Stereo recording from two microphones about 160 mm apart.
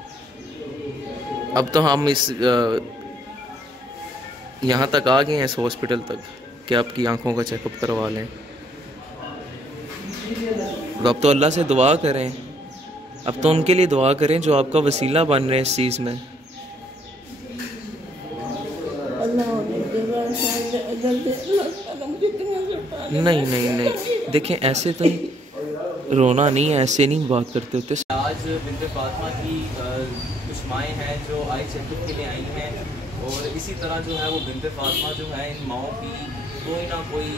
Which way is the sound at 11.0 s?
35° right (ahead or behind).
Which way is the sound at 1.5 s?
25° right (ahead or behind).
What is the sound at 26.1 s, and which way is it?
Speech, 45° right (ahead or behind).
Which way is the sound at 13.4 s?
40° right (ahead or behind).